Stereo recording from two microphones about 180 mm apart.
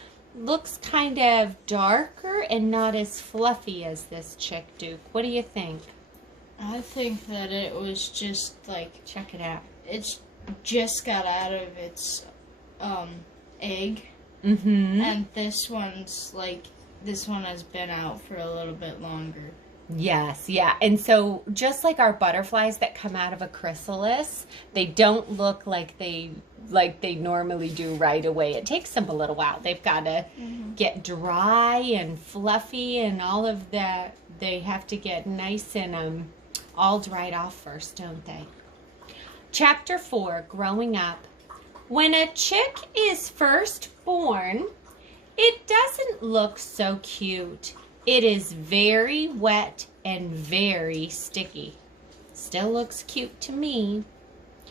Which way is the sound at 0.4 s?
30° right (ahead or behind).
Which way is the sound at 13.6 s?
40° left (ahead or behind).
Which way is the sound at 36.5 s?
35° right (ahead or behind).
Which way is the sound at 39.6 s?
35° right (ahead or behind).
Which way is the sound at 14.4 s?
40° right (ahead or behind).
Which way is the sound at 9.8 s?
40° left (ahead or behind).